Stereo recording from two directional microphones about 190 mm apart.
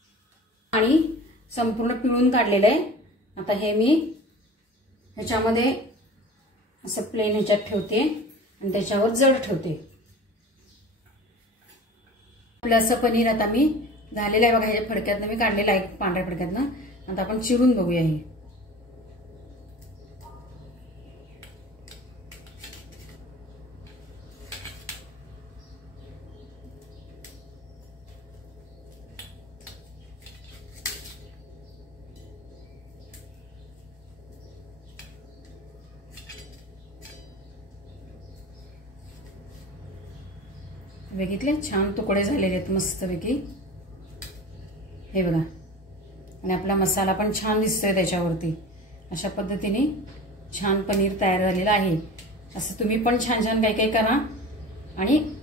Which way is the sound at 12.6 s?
50° left (ahead or behind).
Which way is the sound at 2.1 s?
30° left (ahead or behind).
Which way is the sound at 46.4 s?
50° left (ahead or behind).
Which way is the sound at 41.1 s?
45° left (ahead or behind).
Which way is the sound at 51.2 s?
40° left (ahead or behind).